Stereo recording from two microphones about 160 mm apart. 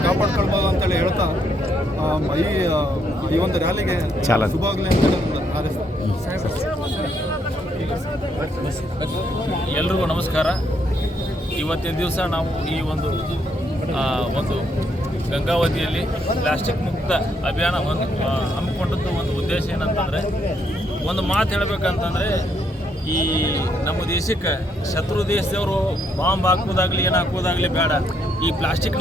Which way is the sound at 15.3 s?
Centre (ahead or behind).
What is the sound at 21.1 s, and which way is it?
Speech, centre (ahead or behind).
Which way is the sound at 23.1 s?
25° left (ahead or behind).